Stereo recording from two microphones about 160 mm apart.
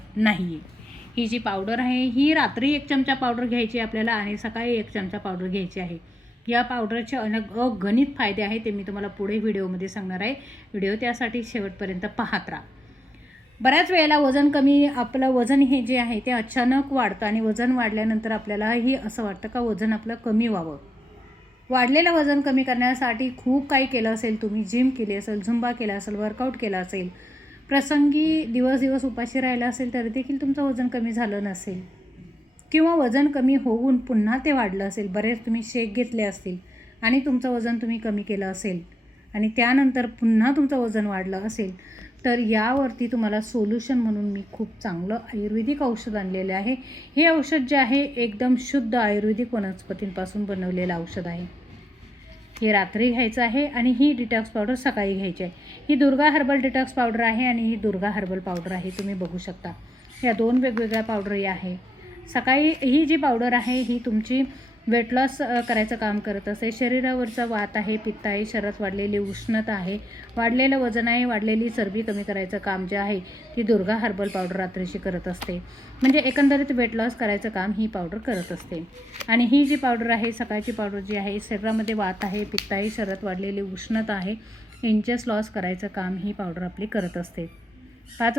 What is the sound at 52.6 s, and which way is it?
A woman's voice, 20° right (ahead or behind).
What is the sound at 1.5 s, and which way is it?
A woman's voice, 5° right (ahead or behind).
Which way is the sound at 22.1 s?
20° right (ahead or behind).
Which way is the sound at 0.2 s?
10° right (ahead or behind).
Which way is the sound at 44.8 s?
20° right (ahead or behind).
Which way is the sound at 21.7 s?
15° right (ahead or behind).